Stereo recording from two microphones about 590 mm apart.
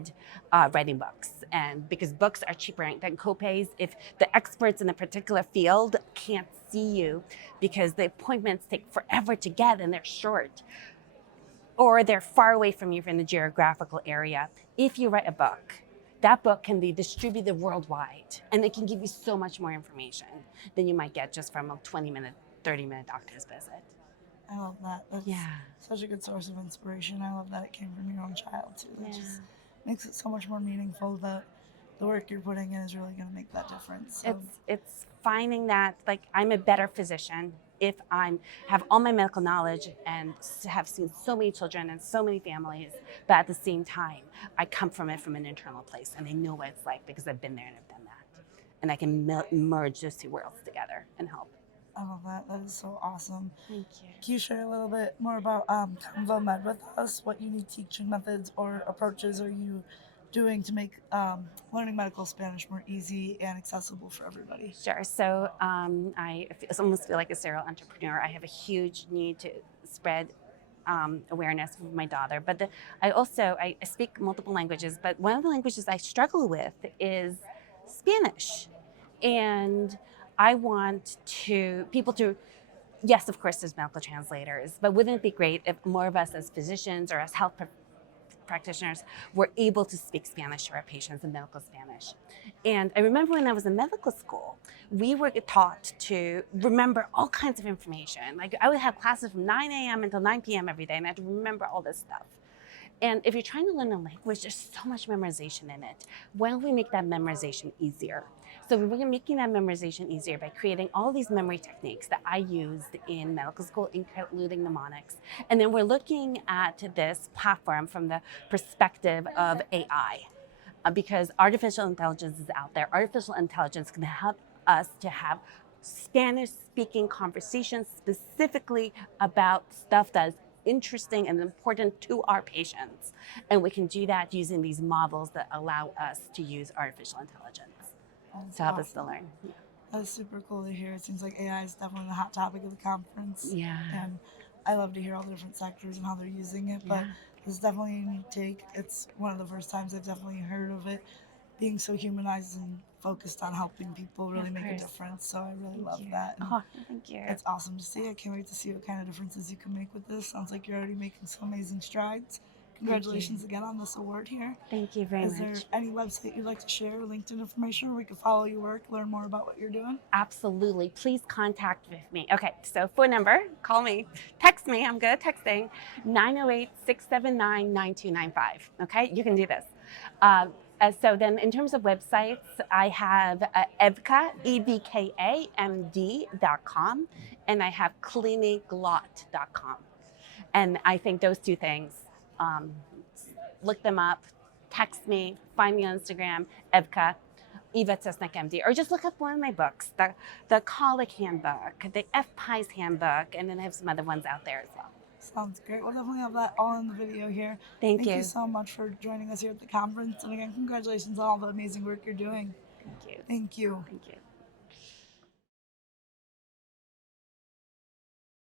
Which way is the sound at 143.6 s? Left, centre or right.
Right.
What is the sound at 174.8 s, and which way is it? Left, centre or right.
A woman's voice, right.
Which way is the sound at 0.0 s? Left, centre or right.
Right.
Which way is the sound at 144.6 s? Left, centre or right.
Left.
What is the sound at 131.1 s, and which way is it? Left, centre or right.
A woman's voice, right.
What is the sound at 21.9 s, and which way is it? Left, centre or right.
A woman's voice, right.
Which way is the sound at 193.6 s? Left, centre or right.
Right.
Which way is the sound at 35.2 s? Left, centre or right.
Right.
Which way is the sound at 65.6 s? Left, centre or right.
Right.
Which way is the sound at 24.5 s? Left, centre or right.
Left.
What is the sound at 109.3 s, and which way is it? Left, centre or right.
A woman's voice, right.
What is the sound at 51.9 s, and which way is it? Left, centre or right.
Speech, left.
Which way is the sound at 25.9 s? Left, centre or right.
Left.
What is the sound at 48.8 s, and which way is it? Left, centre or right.
A woman's voice, right.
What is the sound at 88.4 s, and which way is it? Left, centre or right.
A woman's voice, right.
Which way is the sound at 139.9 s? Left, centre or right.
Left.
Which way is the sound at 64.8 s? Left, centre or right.
Right.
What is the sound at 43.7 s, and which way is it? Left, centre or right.
A woman's voice, right.